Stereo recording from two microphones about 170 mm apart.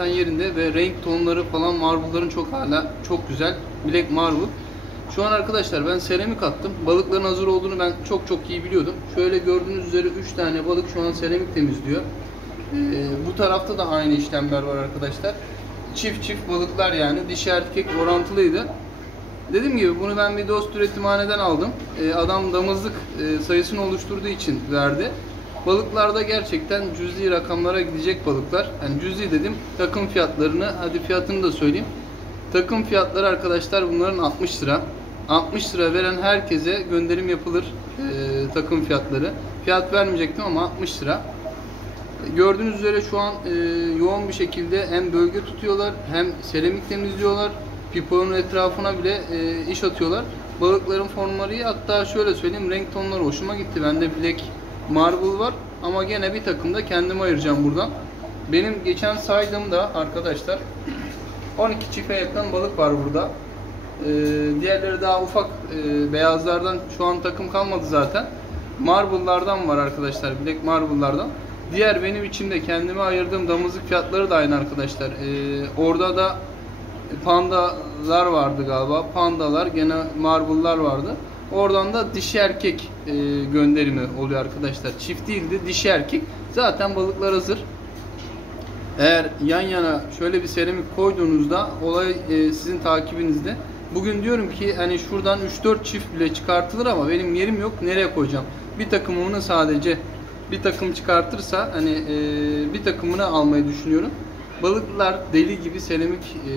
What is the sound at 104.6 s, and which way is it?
Speech, centre (ahead or behind).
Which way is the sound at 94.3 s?
5° left (ahead or behind).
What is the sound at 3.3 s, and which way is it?
A man's voice, centre (ahead or behind).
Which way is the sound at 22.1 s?
5° right (ahead or behind).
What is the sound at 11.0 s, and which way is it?
Speech, 5° right (ahead or behind).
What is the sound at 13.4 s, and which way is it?
A man's voice, 5° right (ahead or behind).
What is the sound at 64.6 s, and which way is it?
Music, 15° left (ahead or behind).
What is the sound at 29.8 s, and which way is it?
A man's voice, centre (ahead or behind).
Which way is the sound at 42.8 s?
Centre (ahead or behind).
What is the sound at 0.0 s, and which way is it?
A man's voice, centre (ahead or behind).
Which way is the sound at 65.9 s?
5° left (ahead or behind).